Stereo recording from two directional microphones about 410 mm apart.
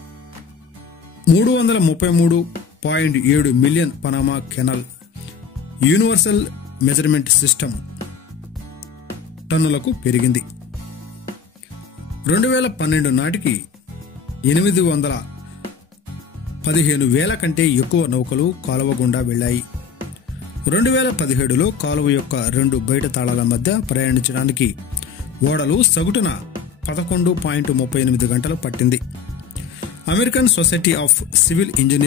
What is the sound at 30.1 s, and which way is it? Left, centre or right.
Speech, left.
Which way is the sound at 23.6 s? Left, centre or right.
Left.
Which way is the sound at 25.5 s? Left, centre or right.
Left.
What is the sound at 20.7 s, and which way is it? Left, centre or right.
Speech, left.